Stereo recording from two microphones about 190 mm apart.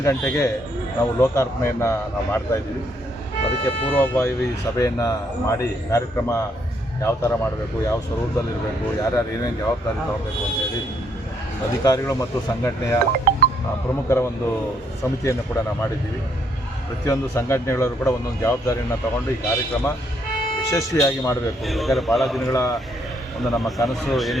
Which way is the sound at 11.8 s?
15° left (ahead or behind).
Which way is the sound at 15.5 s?
10° left (ahead or behind).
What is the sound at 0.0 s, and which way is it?
A man's voice, 15° left (ahead or behind).